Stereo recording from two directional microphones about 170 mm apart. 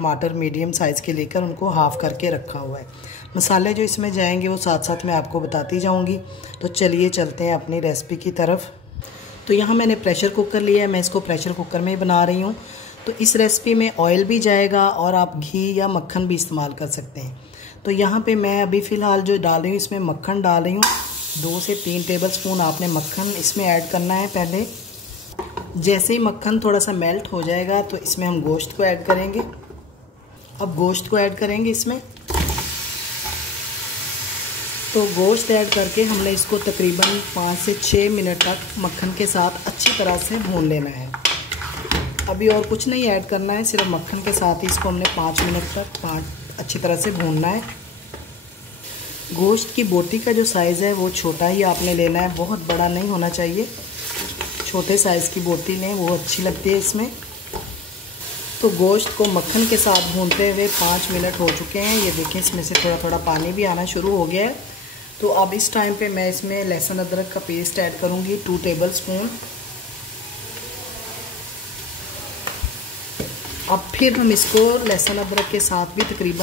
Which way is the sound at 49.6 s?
40° left (ahead or behind).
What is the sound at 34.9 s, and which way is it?
Speech, 40° left (ahead or behind).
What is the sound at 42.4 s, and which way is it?
Speech, 40° left (ahead or behind).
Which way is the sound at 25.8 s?
40° left (ahead or behind).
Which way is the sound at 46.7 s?
45° left (ahead or behind).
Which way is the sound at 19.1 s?
45° left (ahead or behind).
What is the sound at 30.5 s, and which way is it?
Speech, 45° left (ahead or behind).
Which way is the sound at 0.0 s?
45° left (ahead or behind).